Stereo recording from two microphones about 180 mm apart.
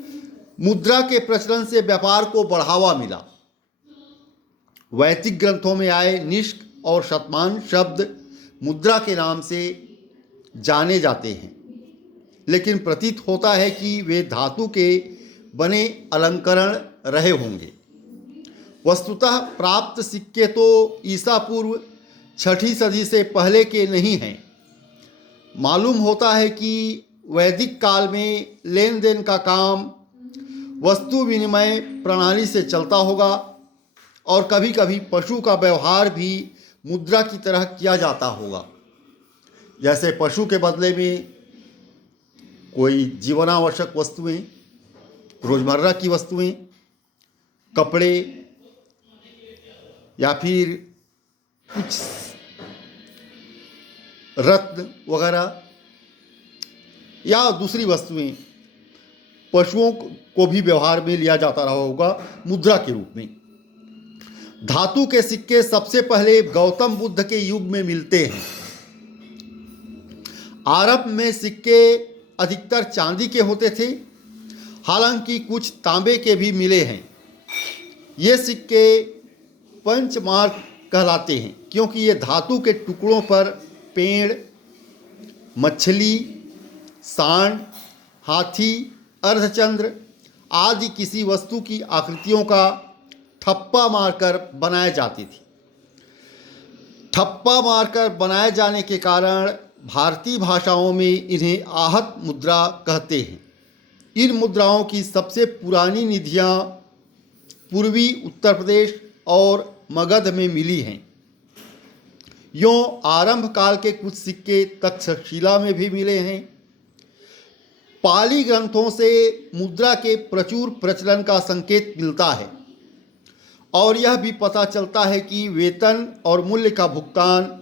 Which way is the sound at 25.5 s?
20° left (ahead or behind).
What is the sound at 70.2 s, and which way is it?
A man's voice, 20° left (ahead or behind).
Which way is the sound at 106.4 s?
20° left (ahead or behind).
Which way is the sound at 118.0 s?
20° left (ahead or behind).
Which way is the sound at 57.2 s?
20° left (ahead or behind).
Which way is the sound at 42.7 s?
15° left (ahead or behind).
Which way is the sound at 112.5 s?
20° left (ahead or behind).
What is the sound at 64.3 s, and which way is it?
Speech, 20° left (ahead or behind).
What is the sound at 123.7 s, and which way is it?
A man's voice, 20° left (ahead or behind).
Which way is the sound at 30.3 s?
20° left (ahead or behind).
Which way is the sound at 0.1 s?
20° left (ahead or behind).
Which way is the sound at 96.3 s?
20° left (ahead or behind).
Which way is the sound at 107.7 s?
20° left (ahead or behind).